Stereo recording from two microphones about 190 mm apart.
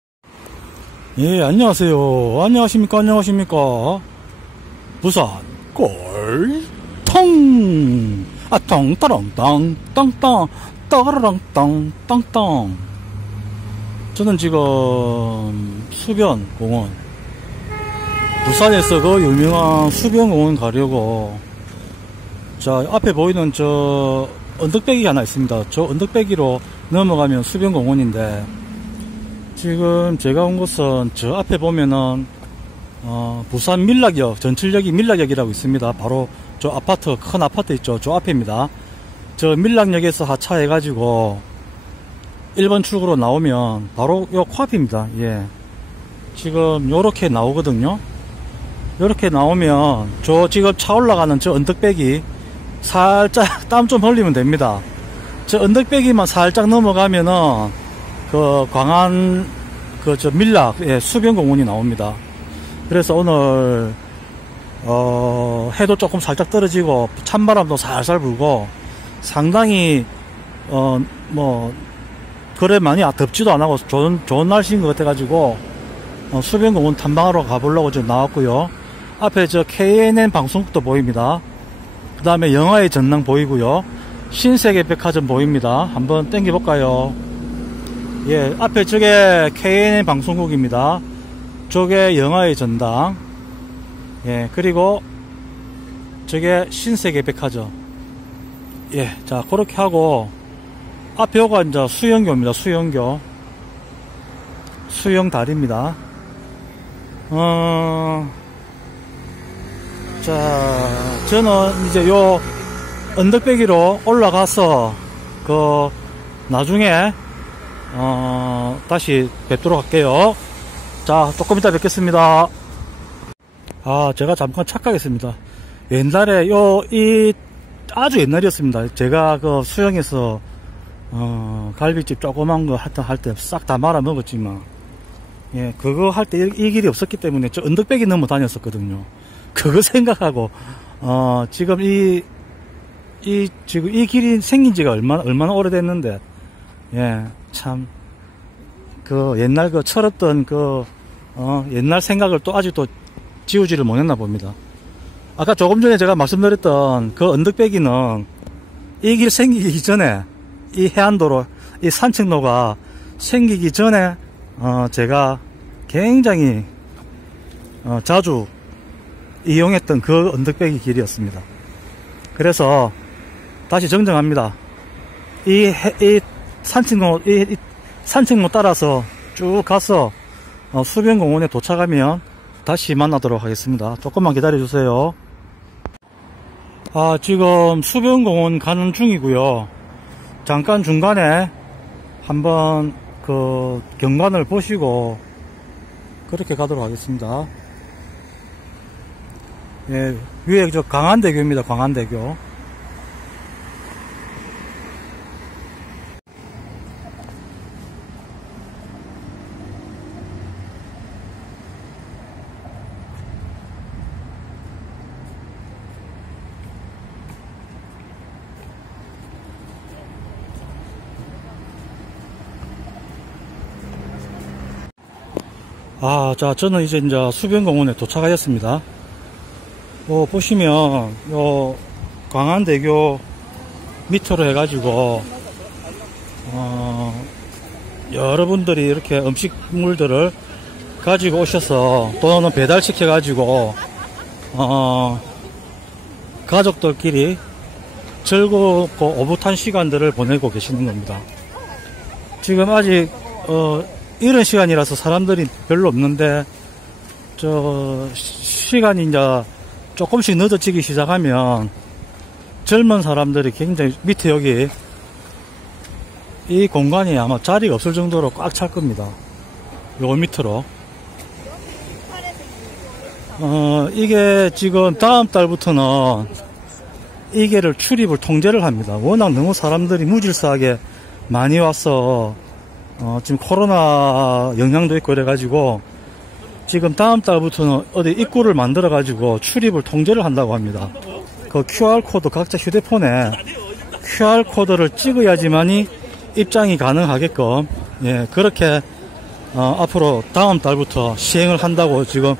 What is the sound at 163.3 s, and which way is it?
Speech, centre (ahead or behind).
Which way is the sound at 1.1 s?
10° right (ahead or behind).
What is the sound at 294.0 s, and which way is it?
Speech, 15° left (ahead or behind).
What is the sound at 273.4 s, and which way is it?
Speech, centre (ahead or behind).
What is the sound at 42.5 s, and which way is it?
Speech, 5° left (ahead or behind).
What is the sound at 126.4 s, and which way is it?
Speech, 15° right (ahead or behind).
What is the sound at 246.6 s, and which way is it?
Speech, 15° right (ahead or behind).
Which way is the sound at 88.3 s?
10° left (ahead or behind).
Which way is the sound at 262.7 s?
5° left (ahead or behind).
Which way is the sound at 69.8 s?
Centre (ahead or behind).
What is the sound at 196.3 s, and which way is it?
Speech, 25° left (ahead or behind).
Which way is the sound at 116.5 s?
Centre (ahead or behind).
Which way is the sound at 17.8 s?
55° left (ahead or behind).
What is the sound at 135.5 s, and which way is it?
A man's voice, 10° left (ahead or behind).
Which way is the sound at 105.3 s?
10° left (ahead or behind).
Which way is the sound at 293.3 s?
55° left (ahead or behind).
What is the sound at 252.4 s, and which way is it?
A man's voice, 5° left (ahead or behind).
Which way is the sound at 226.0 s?
10° right (ahead or behind).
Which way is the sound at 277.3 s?
10° left (ahead or behind).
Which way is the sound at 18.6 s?
5° right (ahead or behind).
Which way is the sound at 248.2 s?
5° right (ahead or behind).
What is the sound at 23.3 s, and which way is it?
Speech, 5° right (ahead or behind).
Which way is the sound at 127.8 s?
Centre (ahead or behind).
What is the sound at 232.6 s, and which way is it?
Speech, centre (ahead or behind).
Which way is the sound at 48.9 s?
5° left (ahead or behind).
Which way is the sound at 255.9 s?
5° left (ahead or behind).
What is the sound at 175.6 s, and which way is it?
Speech, 5° left (ahead or behind).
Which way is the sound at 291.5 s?
15° left (ahead or behind).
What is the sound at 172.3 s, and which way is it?
Speech, 10° left (ahead or behind).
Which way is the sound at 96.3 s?
Centre (ahead or behind).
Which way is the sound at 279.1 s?
15° left (ahead or behind).